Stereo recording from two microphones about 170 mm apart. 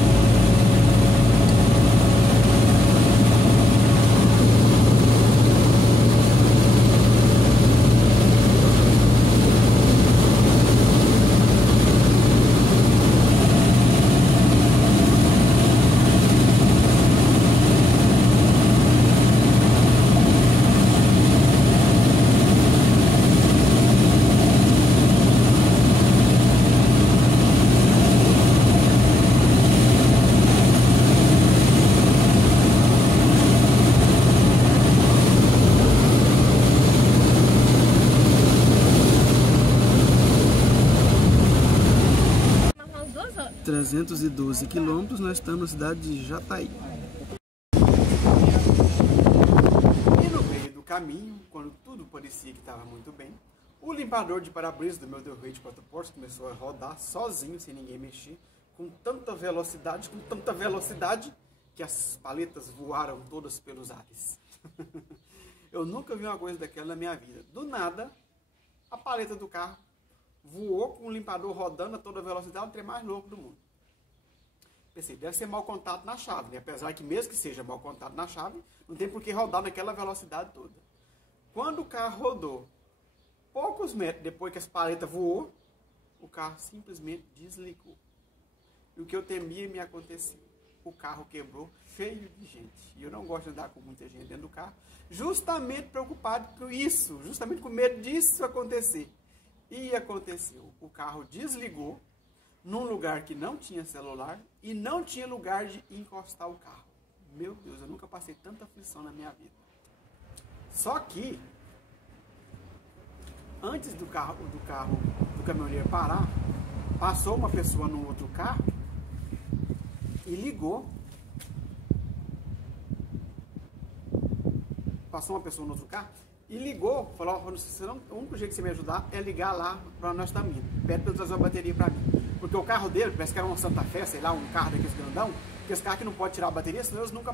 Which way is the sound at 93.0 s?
15° left (ahead or behind).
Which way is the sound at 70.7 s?
15° left (ahead or behind).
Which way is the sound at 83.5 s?
10° left (ahead or behind).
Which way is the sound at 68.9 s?
10° left (ahead or behind).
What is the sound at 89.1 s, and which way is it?
Speech, 15° left (ahead or behind).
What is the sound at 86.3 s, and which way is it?
Speech, 10° left (ahead or behind).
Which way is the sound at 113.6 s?
10° left (ahead or behind).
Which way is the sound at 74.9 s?
10° left (ahead or behind).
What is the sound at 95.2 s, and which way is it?
Speech, 15° left (ahead or behind).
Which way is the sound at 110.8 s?
15° left (ahead or behind).